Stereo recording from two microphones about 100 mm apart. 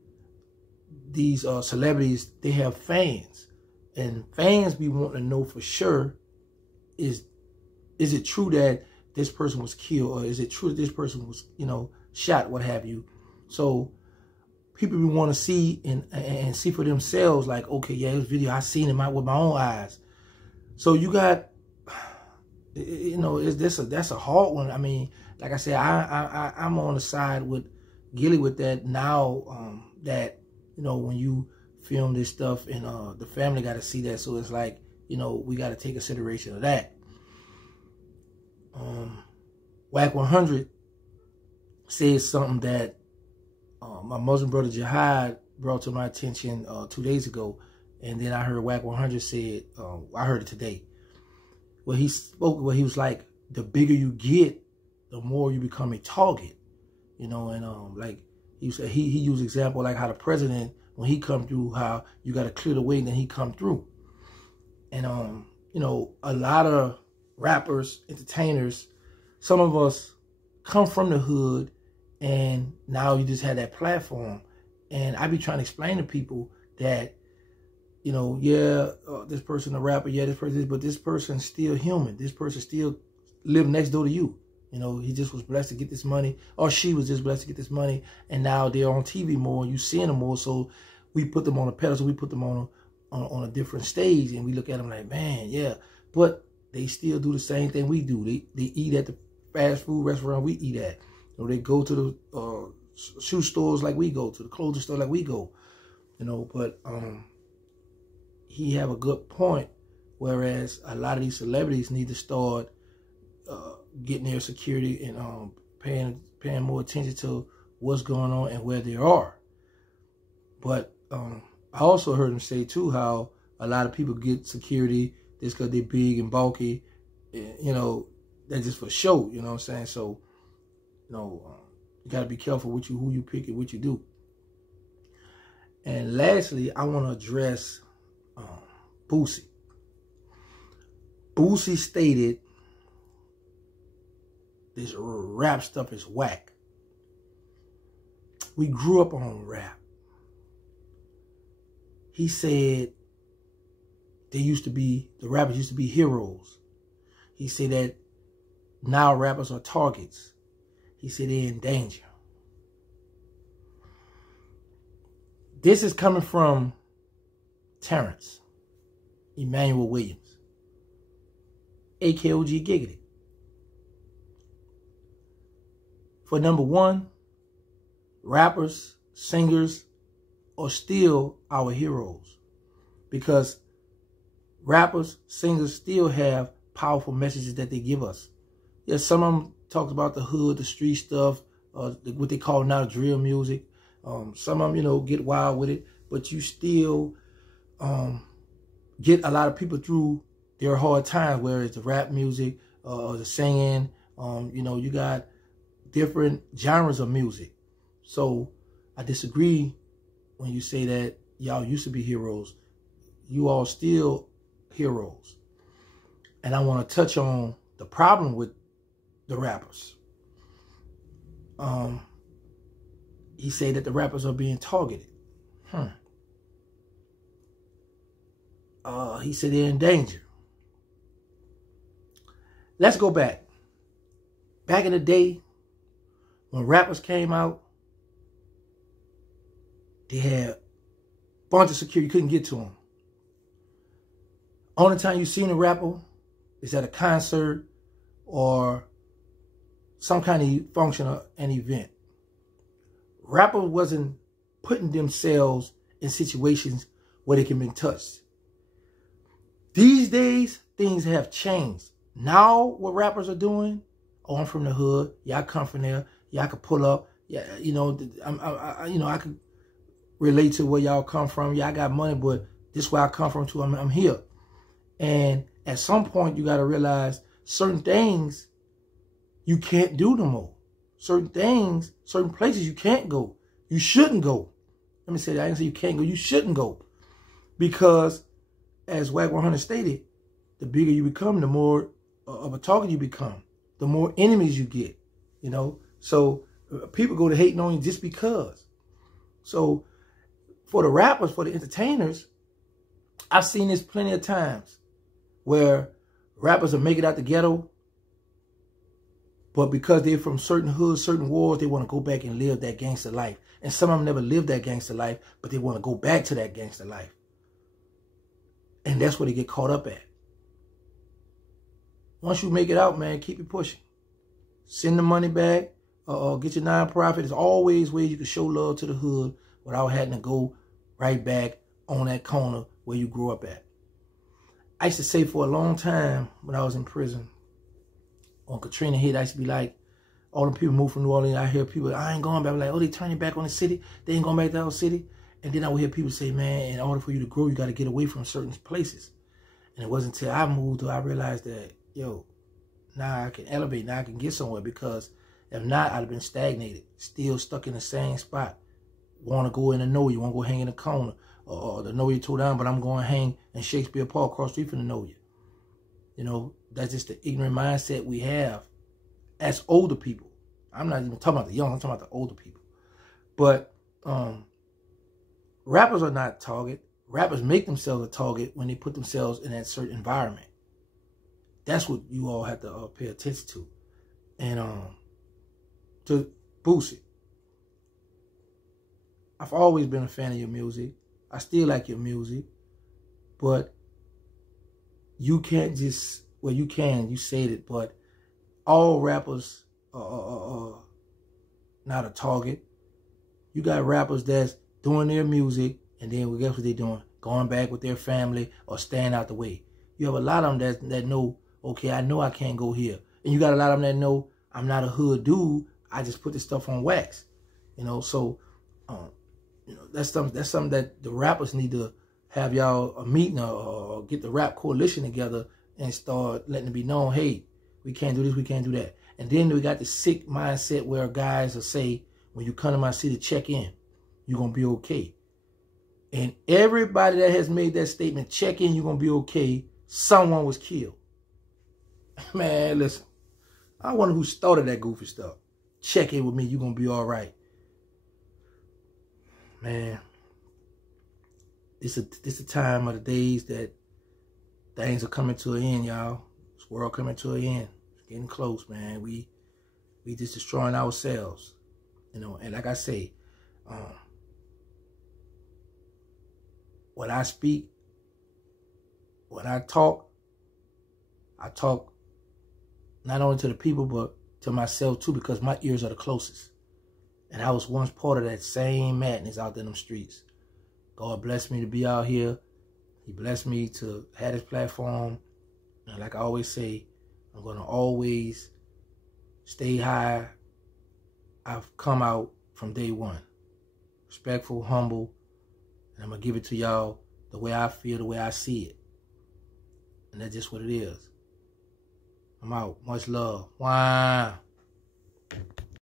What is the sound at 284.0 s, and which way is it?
Speech, 45° right (ahead or behind).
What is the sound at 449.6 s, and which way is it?
Speech, 10° right (ahead or behind).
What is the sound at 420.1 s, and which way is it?
Speech, 15° right (ahead or behind).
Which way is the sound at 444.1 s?
45° right (ahead or behind).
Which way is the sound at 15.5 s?
10° right (ahead or behind).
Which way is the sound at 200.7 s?
45° right (ahead or behind).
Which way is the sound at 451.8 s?
45° right (ahead or behind).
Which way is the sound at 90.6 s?
45° right (ahead or behind).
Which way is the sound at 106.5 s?
45° right (ahead or behind).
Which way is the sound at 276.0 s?
45° right (ahead or behind).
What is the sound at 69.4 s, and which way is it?
Speech, 50° right (ahead or behind).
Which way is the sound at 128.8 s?
10° right (ahead or behind).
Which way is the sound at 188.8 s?
40° right (ahead or behind).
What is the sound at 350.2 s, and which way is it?
Speech, 15° right (ahead or behind).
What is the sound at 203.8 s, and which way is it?
Speech, 45° right (ahead or behind).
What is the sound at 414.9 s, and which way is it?
Speech, 45° right (ahead or behind).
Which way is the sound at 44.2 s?
45° right (ahead or behind).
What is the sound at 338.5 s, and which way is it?
Speech, 50° right (ahead or behind).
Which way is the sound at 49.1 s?
50° right (ahead or behind).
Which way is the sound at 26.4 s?
35° right (ahead or behind).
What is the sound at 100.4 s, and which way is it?
Speech, 45° right (ahead or behind).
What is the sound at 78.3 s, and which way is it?
Speech, 45° right (ahead or behind).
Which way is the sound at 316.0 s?
40° right (ahead or behind).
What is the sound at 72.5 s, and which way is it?
Speech, 45° right (ahead or behind).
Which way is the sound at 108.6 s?
45° right (ahead or behind).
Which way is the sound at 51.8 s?
45° right (ahead or behind).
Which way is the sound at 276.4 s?
40° right (ahead or behind).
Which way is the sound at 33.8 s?
40° right (ahead or behind).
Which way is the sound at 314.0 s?
45° right (ahead or behind).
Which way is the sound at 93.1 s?
45° right (ahead or behind).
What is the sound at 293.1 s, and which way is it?
Speech, 40° right (ahead or behind).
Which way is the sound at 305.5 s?
45° right (ahead or behind).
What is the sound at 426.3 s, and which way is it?
Speech, 40° right (ahead or behind).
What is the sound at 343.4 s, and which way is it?
Speech, 45° right (ahead or behind).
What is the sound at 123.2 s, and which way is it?
Speech, 45° right (ahead or behind).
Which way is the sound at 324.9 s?
40° right (ahead or behind).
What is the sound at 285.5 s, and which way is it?
Speech, 45° right (ahead or behind).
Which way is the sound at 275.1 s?
45° right (ahead or behind).